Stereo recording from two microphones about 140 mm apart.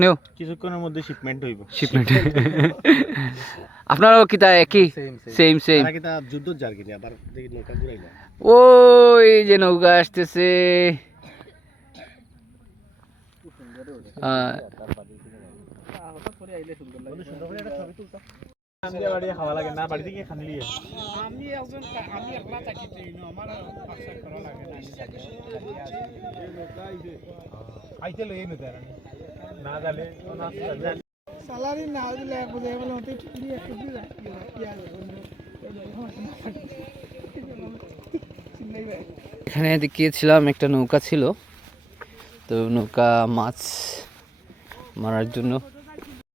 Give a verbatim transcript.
নিও কিছুক্ষণের মধ্যে শিপমেন্ট হইব শিপমেন্ট আপনারও কিতা একই সেম সেম আর কিতা যুদ্ধ জার গিলা আবার দেখি নৌকা ঘুরাইলা ওই যে নৌকা আসতেছে আহ হঠাৎ করে আইলে সুন্দর লাগে সুন্দর করে একটা ছবি তুলতা আমি বাড়ি খাওয়া লাগে না বাড়ি থেকে খানি লিয়ে আমি একজন আমি একলা থাকিতে ইনো আমার পাকশাক করা লাগে না এই নৌকা আইছে আইতে লই না তারা না জালে না সালারি না দিলে বুঝে বলে হতে ঠিক একটু দিলা এখানে দেখিয়েছিলাম একটা নৌকা ছিল তো নৌকা মাছ মারার জন্য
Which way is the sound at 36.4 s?
45° right (ahead or behind).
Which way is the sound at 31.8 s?
60° right (ahead or behind).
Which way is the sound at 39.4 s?
10° left (ahead or behind).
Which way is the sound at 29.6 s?
40° right (ahead or behind).